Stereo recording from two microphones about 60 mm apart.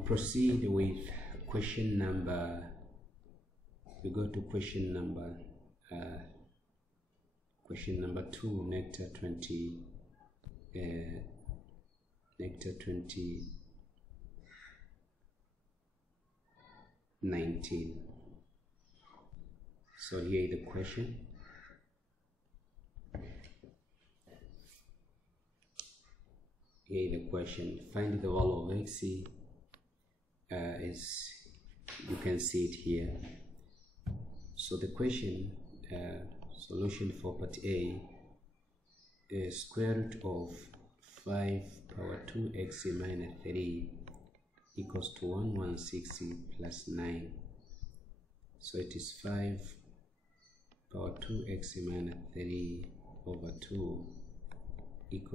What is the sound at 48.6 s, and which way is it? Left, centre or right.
Speech, centre.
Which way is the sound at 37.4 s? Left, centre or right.
Centre.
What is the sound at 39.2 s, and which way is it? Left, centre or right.
Speech, centre.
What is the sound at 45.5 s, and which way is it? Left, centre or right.
Speech, centre.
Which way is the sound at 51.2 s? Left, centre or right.
Right.